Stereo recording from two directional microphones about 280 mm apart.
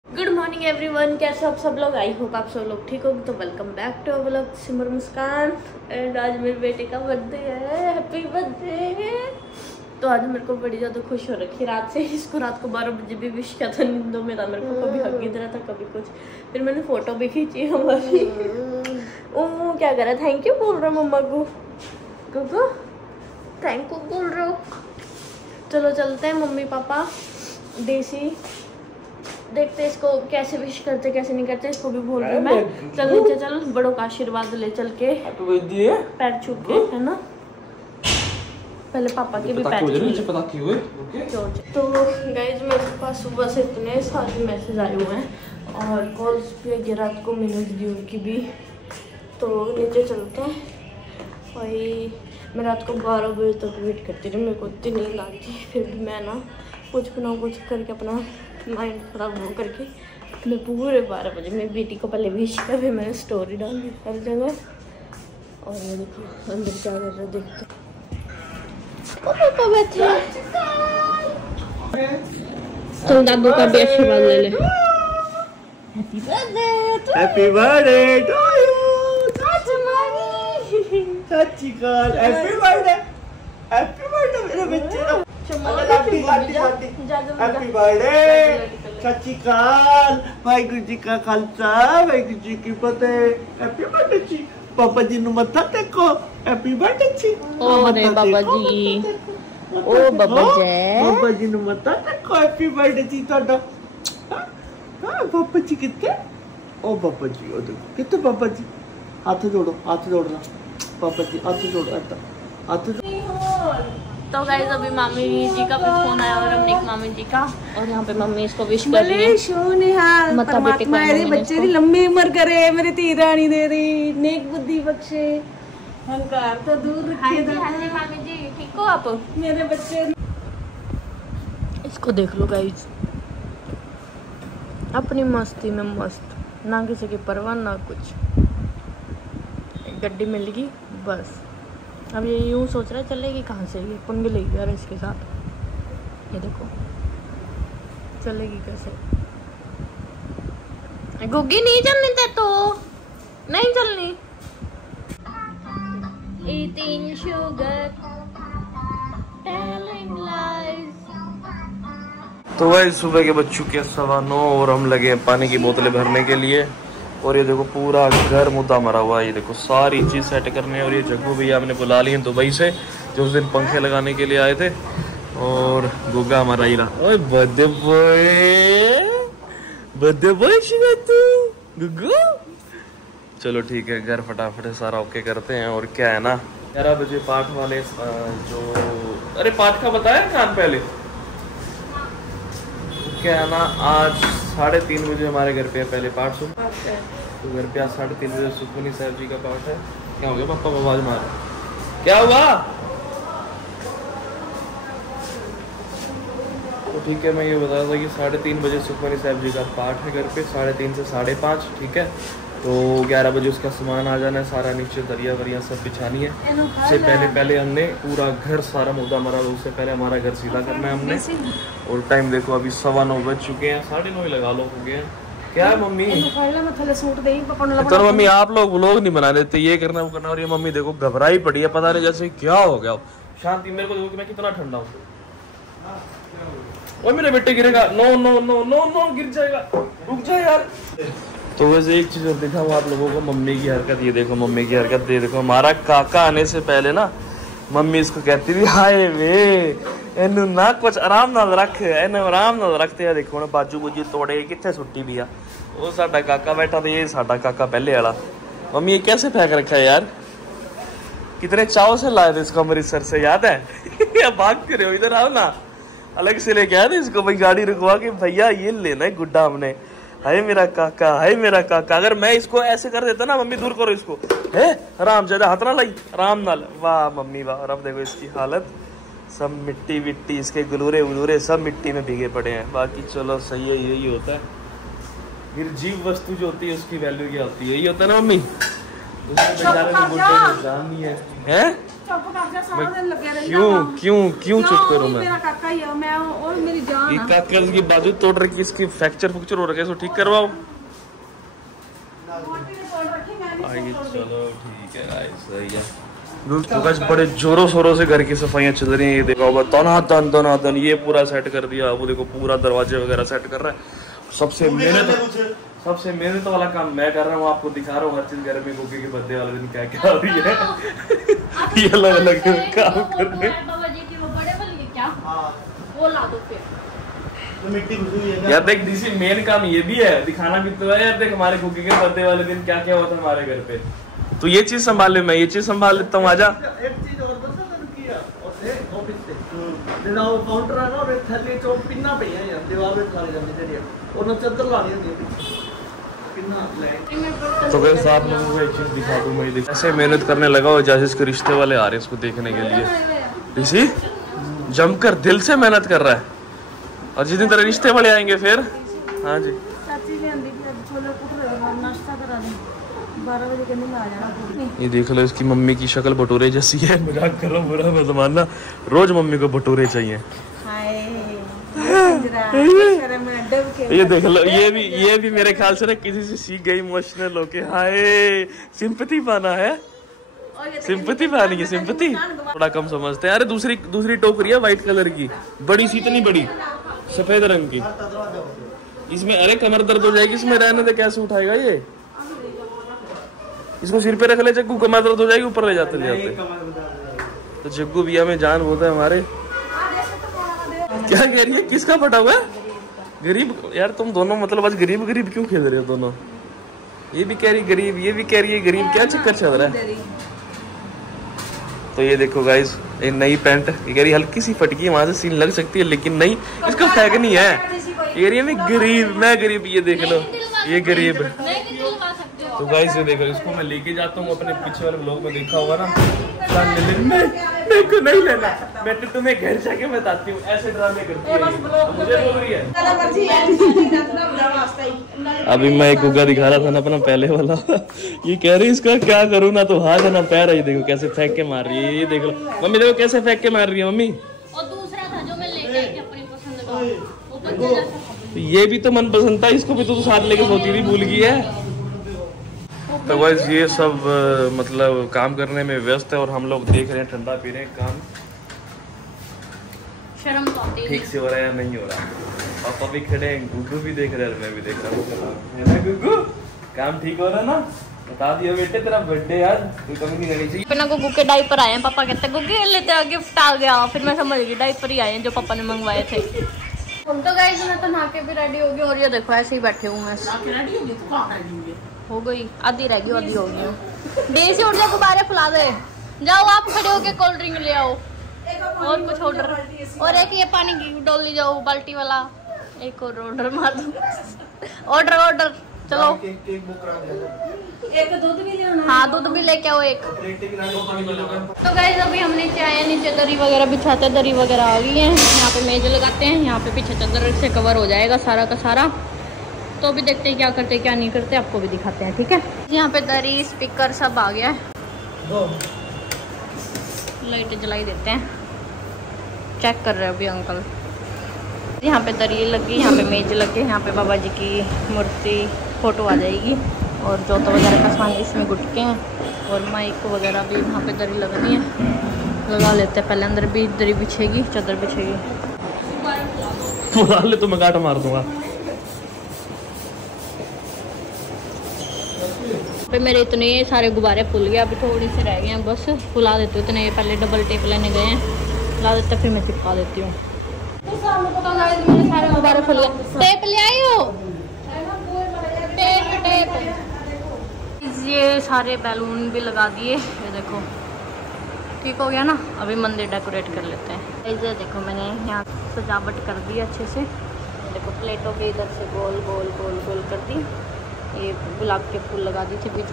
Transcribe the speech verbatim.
Good morning everyone, कैसे आप सब लोग। आई होप आप सब लोग ठीक हो। तो welcome back to our vlog Simar Muskan. And आज मेरे बेटे का बर्थडे है, हैप्पी बर्थडे। तो आज मेरे को बड़ी ज़्यादा खुश हो रखी। रात से इसको रात को बारह बजे भी विश किया था नींदों में था। मेरे को कभी हक दे रहा था, कभी कुछ। फिर मैंने फ़ोटो भी खींची हमारी। ओ क्या कर रहा है, थैंक यू बोल रहा मम्मा को। कुकू थैंक यू बोल रहे हो। चलो चलते हैं मम्मी पापा देसी, देखते इसको कैसे विश करते कैसे नहीं करते। इसको भी बोल रही हूँ मैं, चल नीचे चल, बड़ों का आशीर्वाद ले चल के पैर छू के, है ना। पहले पापा के भी पैर छू। तो गाइज मेरे पास सुबह से इतने सारे मैसेज आए हुए हैं और कॉल्स भी है, रात को मिनट दी उनकी भी। तो नीचे चलते हैं। वही मैं रात को बारह बजे तक वेट करती रही, मेरे को इतनी नींद आती है। फिर भी मैं ना कुछ ना कुछ करके अपना माइंड थोड़ा वो करके मैं पूरे बारह बजे मेरी बेटी को पहले विश कर, फिर मैंने स्टोरी डाल दी हर जगह। और मैं देखो अंदर क्या कर रहा है, देखते पापा बैठे। चल दादू का भी आशीर्वाद ले ले। Happy birthday, happy birthday to you चाची का। हैप्पी बर्थडे, हैप्पी बर्थडे मेरे बच्चे। हैप्पी बर्थडे चाची काल, वाहिगुरु जी का खालसा वाहिगुरु जी की फतेह। हैप्पी बर्थडे जी, पापा जी नु मत्था टेको। हैप्पी बर्थडे जी। ओ रे बाबा जी, ओ बाबा जी, पापा जी नु मत्था टेको। हैप्पी बर्थडे जी ਤੁਹਾਡਾ। हां पापा जी कितने, ओ पापा जी, ओ देखो कितने पापा जी। हाथ जोड़ो, हाथ जोड़ना पापा जी, हाथ जोड़ो, ऐसा हाथ। तो गाइस अभी मामी जी का भी फोन आया और हमने एक मामी जी का, और यहाँ पे मम्मी इसको विश कर रही है। परमात्मा मेरे बच्चे की लंबी उम्र करे, मेरी धी रानी दे रही, नेक बुद्धि बख्शे, अहंकार तो दूर रखे। मामी जी ठीक हो आप, मेरे बच्चे। इसको देख लो गाइस, अपनी मस्ती में मस्त, ना किसी की परवाह ना कुछ। गड्डी मिल गई बस। अब ये यूँ सोच रहा है चलेगी कहाँ से, ये पंगे लेगी यार इसके साथ। ये देखो चलेगी कैसे। गुग्गी नहीं चलने दे तो। नहीं चलनी। Eating sugar, telling lies। तो भाई सुबह के बज चुके हैं सवा नौ और हम लगे हैं पानी की बोतलें भरने के लिए। और ये देखो पूरा घर मुद्दा मरा हुआ है, ये देखो सारी चीज़ सेट करने। और ये जग्गू भैया हमने बुला लिए दुबई से, जो उस दिन पंखे लगाने के लिए आए थे। और गुग्गा हमारा ही रहा। ओए बर्थडे बॉय, बर्थडे बॉय गुग्गू। चलो ठीक है, घर फटाफट सारा ओके करते हैं। और क्या है ना, ग्यारह बजे पाठ वाले जो, अरे पाठ का बताया कान पहले, क्या है ना, आज साढ़े तीन बजे हमारे घर पे पहले पाठ सुन है। तो घर पे आज साढ़े तीन बजे सुखमनी साहब जी का पाठ है। क्या हो गया पापा आवाज मारे, क्या हुआ? तो ठीक है, मैं ये बता था कि साढ़े तीन बजे सुखमनी साहब जी का पाठ है घर पे, साढ़े तीन से साढ़े पाँच। ठीक है, तो ग्यारह बजे उसका सामान आ जाना है सारा, नीचे दरिया वरिया सब बिछानी है। उससे पहले पहले हमने पूरा घर सारा मुद्दा मरा, उससे पहले हमारा घर सीधा करना है हमने। और टाइम देखो अभी सवा नौ बज चुके हैं, साढ़े नौ ही लगा लो हो गए हैं। क्या है मम्मी? तो मम्मी आप लोग व्लॉग नहीं बना देते, ये करना वो करना। और ये मम्मी देखो घबराई पड़ी है, पता नहीं जैसे क्या हो गया। शांति, मेरे को देखो कि मैं कितना ठंडा हूँ। और मेरे बेटे गिरेगा, no no no no no गिर जाएगा, रुक जाए यार। तो वैसे एक चीज़ और दिखाऊँ आप लोगों को, मम्मी की हरकत। ये देखो मम्मी की हरकत, ये देखो हमारा काका आने से पहले ना मम्मी इसको कहती थी हाय वे एनू ना कुछ आराम नाल रख, एनू आराम नाल रखते हैं। देखो ना बाजू बूजू तोड़े कितने सुट्टी भी आ। वो साडा काका बैठा था, ये साडा काका पहले वाला। मम्मी ये कैसे फेंक रखा है यार, कितने चाव से लाए थे इसको अमृतसर से, याद है? भाग कर रहे हो, इधर आओ ना। अलग से लेके आए थे इसको, भाई गाड़ी रुकवा के, भैया ये लेना है गुड्डा हमने। हाय मेरा काका, हाय मेरा काका। अगर मैं इसको ऐसे कर देता ना, मम्मी दूर करो इसको, है आराम ज्यादा हाथ ना लाई, आराम नाल। वाह मम्मी वाह। और अब देखो इसकी हालत, सब मिट्टी विट्टी, इसके गुलूरे उलूरे सब मिट्टी में भीगे पड़े हैं। बाकी चलो सही है, यही होता है। निर्जीव वस्तु जो होती है उसकी वैल्यू क्या होती है, यही होता है ना मम्मी। बेचारे को बुड्ढे जान नहीं है, हैं? क्यों क्यों क्यों चुप करूं मैं? मेरा काका ही है, मैं और मेरी जान। ये काका की बाजू तोड़ रखी, इसकी फ्रैक्चर फ्रैक्चर हो रखा है, इसको ठीक करवाओ। चलो ठीक है गाइस, सही है। तो गाइस बड़े जोरों शोरों से घर की सफाइयाँ चल रही हैं। ये देखो होगा तना तन तना तन ये पूरा सेट कर दिया। वो देखो पूरा दरवाजे वगैरह सेट कर रहा है। सबसे मेहनत सबसे मेहनत वाला काम मैं कर रहा हूँ। आपको दिखा रहा हूँ हर चीज घर में। गोगी के बर्थडे वाले दिन क्या क्या हो रही है ये अलग अलग काम करने। यार देख डीसी मेन काम ये भी है, दिखाना भी तो है यार। देख हमारे गोगी के बर्थडे वाले दिन क्या क्या हुआ था हमारे घर पे। तो ये चीज संभाल ले, मैं ये चीज संभाल लेता हूँ। आजा एक चीज और बता तूने किया और से ऑफिस से जेड़ा वो काउंटर है ना और थल्ले चो पिन्ना पे है यार दीवार पे लाने जाने चाहिए और ना चद्दर लानी होती है पिन्ना ले। तो गाइस आप लोगों को एक चीज दिखा दूं मैं। देख ऐसे मेहनत करने लगा और जैसे इसके रिश्ते वाले आ रहे हैं इसको देखने के लिए। इसी जमकर दिल से मेहनत कर रहा है। और जिस दिन तेरे रिश्ते वाले आएंगे फिर हाँ जी चाची ने अंदर छोले कुछ नाश्ता करा दें बारह बजे के नहीं आ जाना। ये देख लो इसकी मम्मी की शक्ल भटूरे जैसी है। मजाक कर रहा हूँ, बुरा मत मानना। रोज मम्मी को भटूरे चाहिए। ये देख लो ये भी ये भी मेरे ख्याल से ना किसी से सीख गई इमोशनल होके। हाय सिंपैथी पाना है, सिंपैथी पानी है, सिंपैथी थोड़ा कम समझते हैं। अरे दूसरी दूसरी टोकरी है व्हाइट कलर की, बड़ी सी इतनी बड़ी सफेद रंग की। इसमें अरे कमर दर्द हो जाएगी इसमें रहने दे। कैसे उठाएगा ये? इसको सिर पे रख ले जग्गू, कमर दर्द हो जाएगी। ऊपर ले जाते ले जाते तो जग्गू भैया में जान बोलता है हमारे। क्या कह रही है? किसका फटा हुआ है? गरीब यार तुम दोनों मतलब आज गरीब गरीब क्यों खेल रहे हो दोनों? ये भी कह रही गरीब, ये भी कह रही है गरीब। क्या चक्कर चल रहा है? तो ये देखो गाइस ये नई पैंट ये कह रही हल्की सी फटकी है, वहां से सीन लग सकती है लेकिन नहीं इसका फेंक नहीं है। ये रही मैं गरीब, मैं गरीब। ये देख लो ये गरीब। तो गाइस ये देखो इसको मैं लेके जाता हूँ अपने पीछे वाले लोग में देखा होगा ना। मेरे को नहीं लेना, मैं तो तुम्हें घर जाके बताती हूँ। ऐसे ड्रामे करती है मुझे बोल रही है। अभी मैं एक गुग्गा दिखा रहा था ना अपना पहले वाला। ये कह रही इसका क्या करूँ ना तो हाथ है ना पैर है। ये देखो कैसे फेंक के मार रही है। ये देख लो मम्मी देखो कैसे फेंक के मार रही है मम्मी। और दूसरा था जो मैं लेके आई थी अपनी पसंद का, ये भी तो मनपसंद था। इसको भी तो साथ लेके सोती थी, भूल गई है। तो बस ये सब मतलब काम करने में व्यस्त है और हम लोग देख रहे हैं ठंडा पी रहे हैं। काम शर्म तो आती है ठीक से हो रहा है या नहीं हो रहा है। पापा भी खड़े हैं, गुग्गू भी देख रहे हैं, मैं भी देख रहा हूँ। गुग्गू काम ठीक हो रहा है ना? बता दिया बेटे तेरा बर्थडे यार कोई कमी नहीं करनी चाहिए। अपना गुग्गू के डायपर आए हैं। पापा कहते हैं गुग्गू ले तेरा गिफ्ट आ गया। फिर मैं समझ गई डायपर ही आए हैं जो पापा ने मंगवाए थे। तो गाइस मैं तो नहा के भी रेडी हो गई और ये देखो ऐसे ही बैठे हूँ मैं। हो गई आधी रह गई आधी हो गई। देसी उठ जा गुब्बारे फुला दे। जाओ आप खड़े होके कोल्ड ड्रिंक ले आओ और कुछ ऑर्डर और एक ये पानी की डोली जाओ बाल्टी वाला। एक और ऑर्डर मार दो। ऑर्डर ऑर्डर चलो एक दूध भी ले आना। हाँ दूध भी लेके आओ एक। तो गाइस अभी हम नीचे आए हैं। नीचे दरी वगैरह बिछाते हैं, दरी वगैरह आ गई है। यहाँ पे मेज लगाते हैं, यहाँ पे पीछे चादर से कवर हो जाएगा सारा का सारा। तो अभी देखते हैं क्या करते हैं क्या नहीं करते, आपको भी दिखाते हैं ठीक है। यहाँ पे दरी स्पीकर सब आ गया है। लाइट जलाई देते हैं। चेक कर रहे हैं अभी अंकल। यहाँ पे दरी लगी, यहाँ पे मेज लगे, यहाँ पे बाबा जी की मूर्ति फोटो आ जाएगी और जोत वगैरह का सामान इसमें गुटके हैं और माइक वगैरह भी यहाँ पे दरी लगनी है। लगा लेते हैं पहले। अंदर भी दरी बिछेगी, चादर बिछेगी। ले तो मैं काट मार दूंगा। पे मेरे इतने सारे गुब्बारे फूल गए, अभी थोड़ी से रह गए हैं बस। फुला देती हूँ इतने, पहले डबल टेप लेने गए हैं, फुला देते फिर मैं चिपका देती हूँ। तो मेरे सारे गुब्बारे फुल गए। टेप ले आई हो? टेप टेप ये सारे बैलून भी लगा दिए। ये देखो ठीक हो गया ना। अभी मंदिर डेकोरेट कर लेते हैं। ये देखो मैंने यहाँ सजावट कर दी अच्छे से। देखो प्लेटों पे इधर से गोल गोल गोल गोल कर दी। ये गुलाब के फूल लगा दी थे बीच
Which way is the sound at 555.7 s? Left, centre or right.
Centre.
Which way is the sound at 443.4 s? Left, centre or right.
Centre.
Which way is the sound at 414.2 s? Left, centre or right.
Left.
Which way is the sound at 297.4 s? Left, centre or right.
Right.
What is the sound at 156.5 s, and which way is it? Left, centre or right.
Child singing, centre.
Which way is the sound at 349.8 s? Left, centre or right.
Centre.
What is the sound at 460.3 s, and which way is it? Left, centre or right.
Speech, left.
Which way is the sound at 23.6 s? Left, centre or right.
Centre.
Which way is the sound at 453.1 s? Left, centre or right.
Centre.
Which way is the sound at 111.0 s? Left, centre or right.
Centre.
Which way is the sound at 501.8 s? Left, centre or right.
Centre.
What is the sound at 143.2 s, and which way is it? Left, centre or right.
A woman's voice, centre.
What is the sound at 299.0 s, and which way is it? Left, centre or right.
A man's voice, centre.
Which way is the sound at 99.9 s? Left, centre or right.
Centre.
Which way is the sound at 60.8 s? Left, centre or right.
Centre.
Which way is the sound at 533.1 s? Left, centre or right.
Centre.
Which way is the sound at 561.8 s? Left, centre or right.
Centre.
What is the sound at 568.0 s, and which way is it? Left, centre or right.
Speech, centre.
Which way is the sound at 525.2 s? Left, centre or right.
Centre.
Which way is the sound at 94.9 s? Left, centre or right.
Right.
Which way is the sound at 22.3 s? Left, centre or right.
Centre.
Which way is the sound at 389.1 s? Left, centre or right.
Right.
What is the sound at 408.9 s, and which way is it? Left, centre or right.
Speech, centre.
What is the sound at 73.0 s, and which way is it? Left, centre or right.
A woman's voice, centre.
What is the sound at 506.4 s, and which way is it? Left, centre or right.
Speech, centre.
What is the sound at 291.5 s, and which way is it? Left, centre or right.
A man's voice, centre.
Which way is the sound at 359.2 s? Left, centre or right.
Centre.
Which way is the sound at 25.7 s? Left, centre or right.
Centre.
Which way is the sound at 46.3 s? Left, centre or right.
Centre.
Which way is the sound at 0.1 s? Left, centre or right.
Centre.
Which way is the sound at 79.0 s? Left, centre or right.
Centre.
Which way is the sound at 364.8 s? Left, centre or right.
Centre.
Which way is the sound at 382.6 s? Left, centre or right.
Centre.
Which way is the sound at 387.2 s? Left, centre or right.
Right.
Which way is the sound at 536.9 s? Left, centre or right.
Centre.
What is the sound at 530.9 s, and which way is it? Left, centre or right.
Speech, centre.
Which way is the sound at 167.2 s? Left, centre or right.
Centre.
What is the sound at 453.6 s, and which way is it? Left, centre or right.
Speech, centre.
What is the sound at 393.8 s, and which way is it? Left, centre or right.
Speech, centre.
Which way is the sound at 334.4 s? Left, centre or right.
Centre.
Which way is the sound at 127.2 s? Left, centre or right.
Centre.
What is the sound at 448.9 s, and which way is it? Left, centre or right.
A man's voice, centre.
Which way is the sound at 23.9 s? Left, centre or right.
Centre.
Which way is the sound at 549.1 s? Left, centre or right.
Centre.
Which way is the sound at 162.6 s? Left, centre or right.
Centre.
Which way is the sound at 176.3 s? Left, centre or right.
Centre.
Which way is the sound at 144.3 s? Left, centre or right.
Centre.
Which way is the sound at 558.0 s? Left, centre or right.
Centre.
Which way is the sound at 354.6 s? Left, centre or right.
Centre.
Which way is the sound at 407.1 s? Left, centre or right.
Centre.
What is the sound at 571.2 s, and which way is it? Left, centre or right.
A woman's voice, centre.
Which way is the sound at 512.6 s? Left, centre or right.
Centre.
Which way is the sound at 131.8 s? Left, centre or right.
Centre.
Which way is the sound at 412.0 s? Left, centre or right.
Centre.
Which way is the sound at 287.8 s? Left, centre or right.
Left.